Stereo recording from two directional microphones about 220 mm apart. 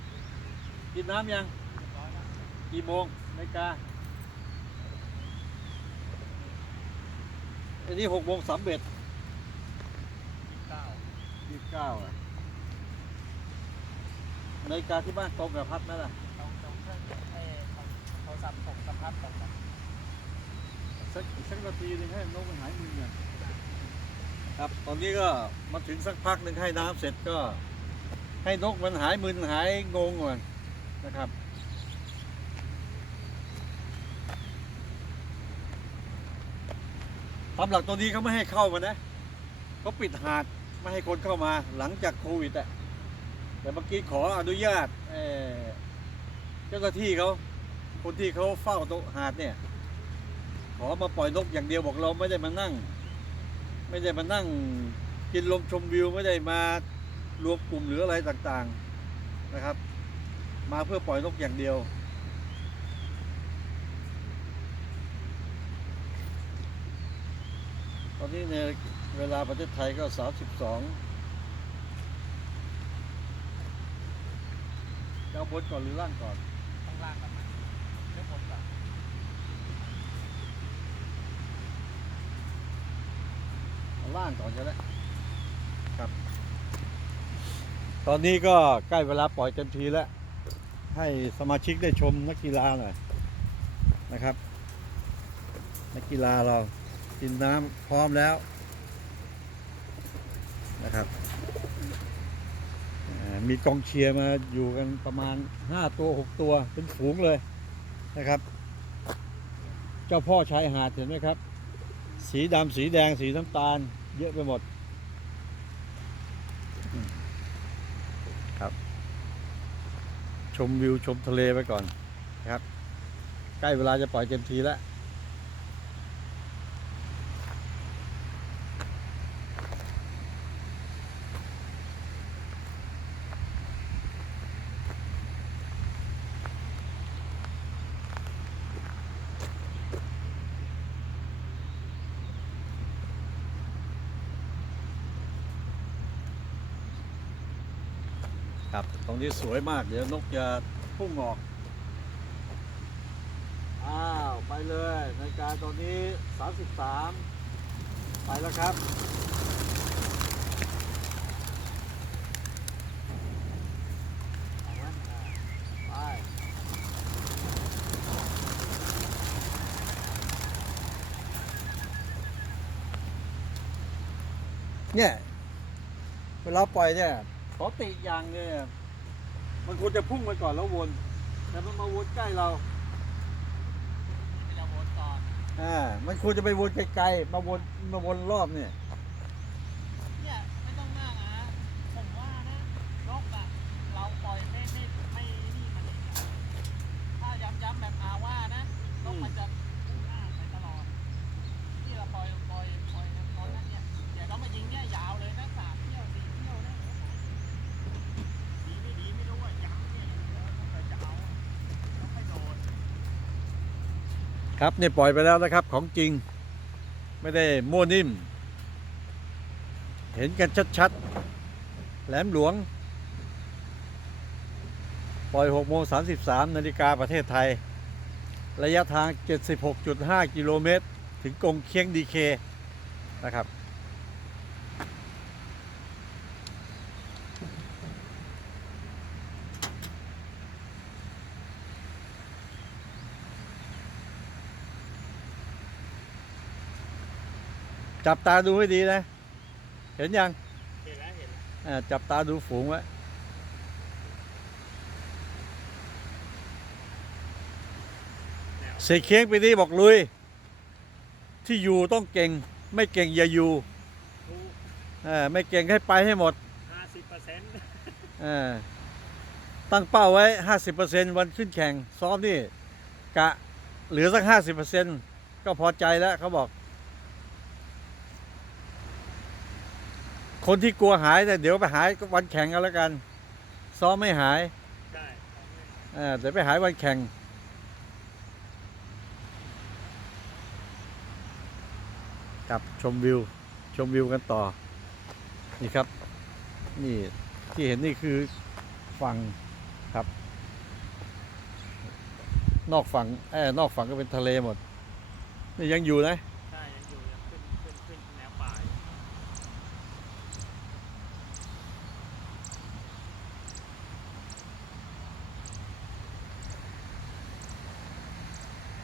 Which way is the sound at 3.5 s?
5° right (ahead or behind).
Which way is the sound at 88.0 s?
5° right (ahead or behind).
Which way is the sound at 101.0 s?
50° left (ahead or behind).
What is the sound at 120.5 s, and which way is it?
Speech, 10° right (ahead or behind).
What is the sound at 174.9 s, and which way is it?
Speech, 15° left (ahead or behind).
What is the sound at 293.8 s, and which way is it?
Speech, 5° left (ahead or behind).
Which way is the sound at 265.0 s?
5° right (ahead or behind).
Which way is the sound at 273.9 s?
5° right (ahead or behind).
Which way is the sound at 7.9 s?
Centre (ahead or behind).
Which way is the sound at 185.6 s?
15° left (ahead or behind).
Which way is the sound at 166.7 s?
20° right (ahead or behind).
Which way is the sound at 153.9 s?
10° left (ahead or behind).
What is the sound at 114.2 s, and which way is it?
Speech, 30° left (ahead or behind).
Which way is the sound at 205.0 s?
20° right (ahead or behind).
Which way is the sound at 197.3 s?
20° right (ahead or behind).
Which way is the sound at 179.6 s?
10° left (ahead or behind).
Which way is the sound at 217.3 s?
5° right (ahead or behind).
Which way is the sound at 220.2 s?
5° right (ahead or behind).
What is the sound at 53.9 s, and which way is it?
Speech, centre (ahead or behind).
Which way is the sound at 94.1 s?
45° left (ahead or behind).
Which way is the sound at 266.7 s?
45° left (ahead or behind).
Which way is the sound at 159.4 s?
15° right (ahead or behind).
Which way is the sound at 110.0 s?
40° left (ahead or behind).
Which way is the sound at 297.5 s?
5° right (ahead or behind).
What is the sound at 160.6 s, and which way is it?
Bird, centre (ahead or behind).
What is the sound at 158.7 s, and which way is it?
Speech, 20° right (ahead or behind).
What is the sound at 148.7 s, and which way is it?
Speech, centre (ahead or behind).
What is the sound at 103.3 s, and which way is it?
Speech, 40° left (ahead or behind).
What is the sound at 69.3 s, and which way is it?
Speech, centre (ahead or behind).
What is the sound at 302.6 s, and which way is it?
Speech, 10° right (ahead or behind).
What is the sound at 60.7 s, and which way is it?
Speech, centre (ahead or behind).